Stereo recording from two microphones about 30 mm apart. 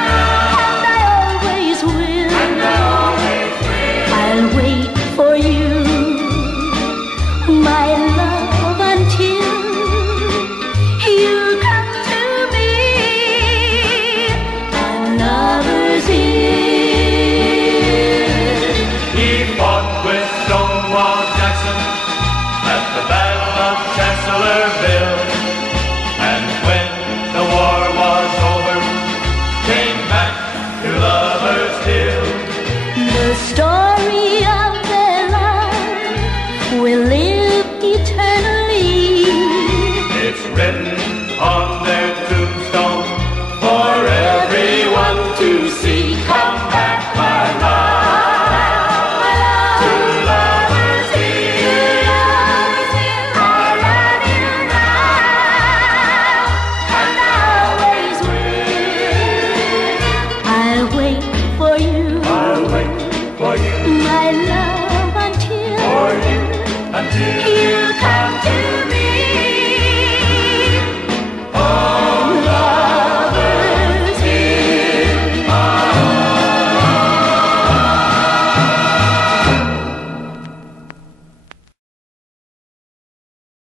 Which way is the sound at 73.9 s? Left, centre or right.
Centre.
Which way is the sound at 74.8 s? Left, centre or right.
Centre.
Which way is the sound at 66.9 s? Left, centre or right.
Centre.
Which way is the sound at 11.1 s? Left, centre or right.
Centre.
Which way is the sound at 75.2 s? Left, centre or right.
Left.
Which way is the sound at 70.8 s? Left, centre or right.
Left.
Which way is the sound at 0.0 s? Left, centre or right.
Centre.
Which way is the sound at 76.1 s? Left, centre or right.
Left.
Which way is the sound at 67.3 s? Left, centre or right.
Left.